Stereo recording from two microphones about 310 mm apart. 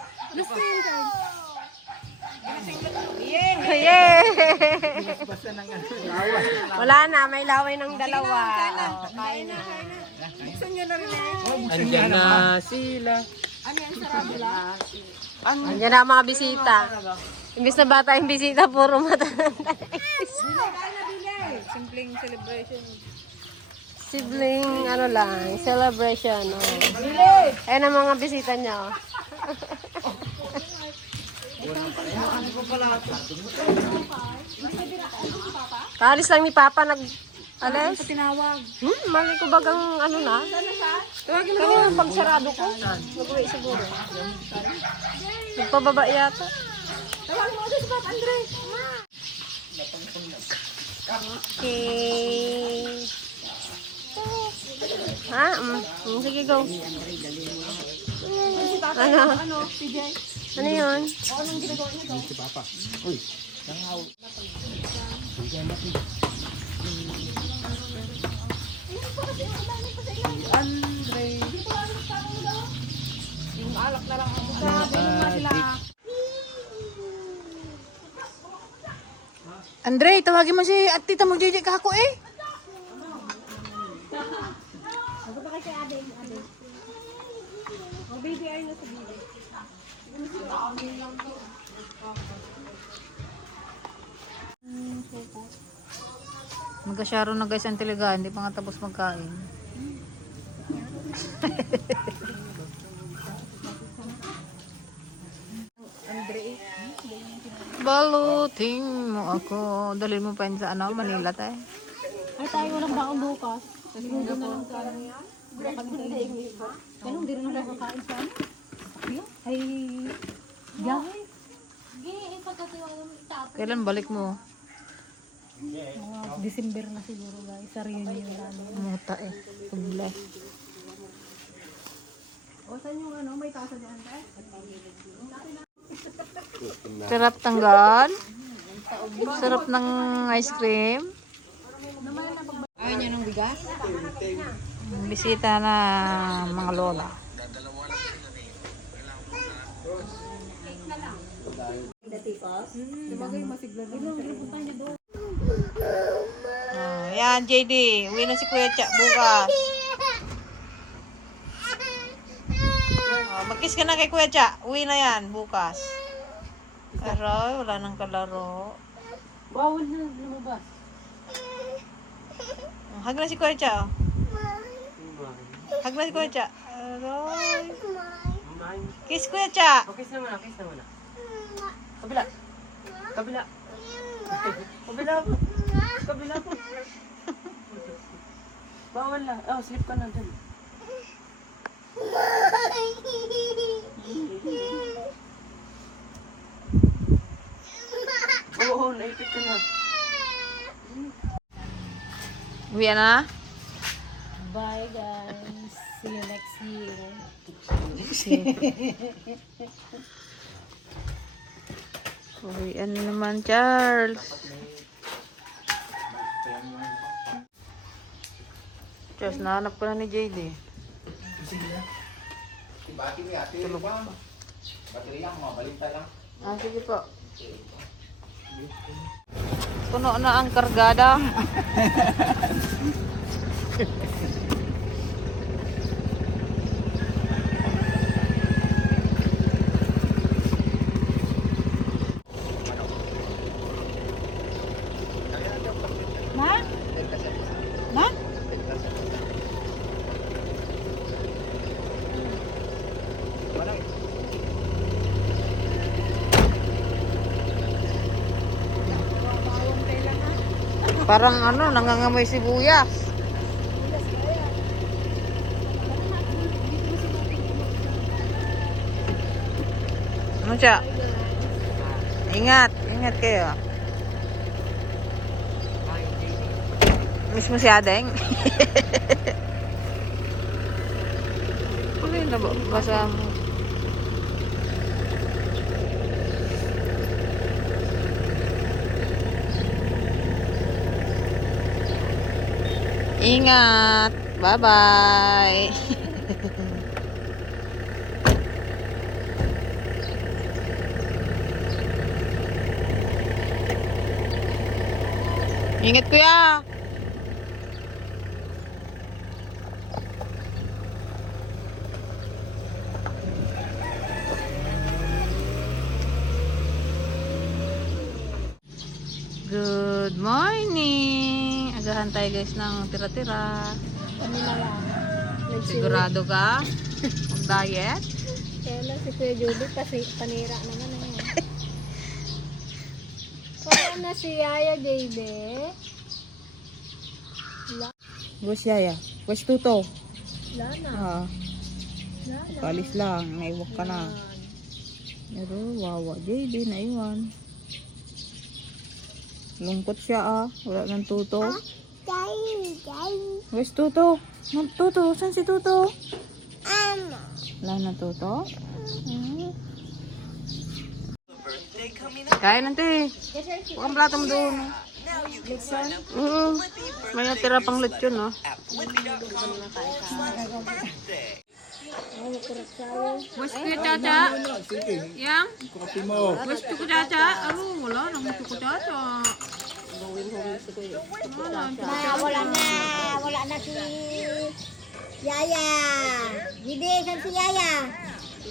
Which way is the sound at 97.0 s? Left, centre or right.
Centre.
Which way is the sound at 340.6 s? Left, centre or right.
Left.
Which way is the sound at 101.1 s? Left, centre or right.
Centre.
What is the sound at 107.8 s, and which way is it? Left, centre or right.
A woman's voice, centre.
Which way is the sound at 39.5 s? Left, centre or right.
Centre.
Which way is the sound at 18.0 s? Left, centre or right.
Centre.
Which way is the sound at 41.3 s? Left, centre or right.
Right.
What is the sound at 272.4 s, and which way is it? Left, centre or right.
Vehicle, centre.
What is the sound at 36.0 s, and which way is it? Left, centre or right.
Speech, centre.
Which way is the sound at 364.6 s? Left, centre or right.
Left.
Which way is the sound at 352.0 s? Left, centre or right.
Centre.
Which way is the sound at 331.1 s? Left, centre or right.
Centre.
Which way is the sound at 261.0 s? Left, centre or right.
Centre.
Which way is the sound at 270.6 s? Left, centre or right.
Centre.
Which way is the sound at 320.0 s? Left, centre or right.
Centre.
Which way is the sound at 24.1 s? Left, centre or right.
Centre.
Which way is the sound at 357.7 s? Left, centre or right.
Centre.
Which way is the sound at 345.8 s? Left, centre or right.
Centre.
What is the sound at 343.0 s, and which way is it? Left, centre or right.
Speech, centre.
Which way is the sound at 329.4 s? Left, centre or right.
Centre.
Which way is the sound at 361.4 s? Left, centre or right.
Left.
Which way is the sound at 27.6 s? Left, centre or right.
Centre.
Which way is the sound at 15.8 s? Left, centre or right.
Centre.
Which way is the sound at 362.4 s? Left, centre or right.
Centre.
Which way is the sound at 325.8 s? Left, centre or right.
Centre.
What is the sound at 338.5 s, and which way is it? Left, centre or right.
Speech, centre.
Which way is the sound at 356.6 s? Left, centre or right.
Centre.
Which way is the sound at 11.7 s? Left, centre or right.
Centre.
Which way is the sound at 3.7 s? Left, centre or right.
Centre.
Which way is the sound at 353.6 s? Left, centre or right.
Centre.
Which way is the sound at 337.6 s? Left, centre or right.
Centre.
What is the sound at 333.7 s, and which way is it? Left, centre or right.
Speech, centre.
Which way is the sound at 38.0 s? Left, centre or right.
Right.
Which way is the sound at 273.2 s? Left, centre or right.
Centre.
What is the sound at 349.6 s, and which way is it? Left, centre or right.
Speech, centre.